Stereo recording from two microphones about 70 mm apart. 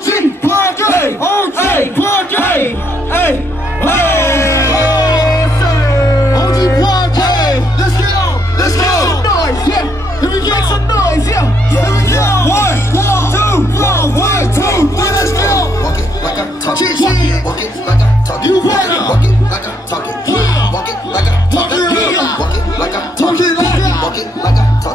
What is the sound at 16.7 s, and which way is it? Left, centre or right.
Music, left.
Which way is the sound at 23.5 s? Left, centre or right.
Left.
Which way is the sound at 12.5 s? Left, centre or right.
Left.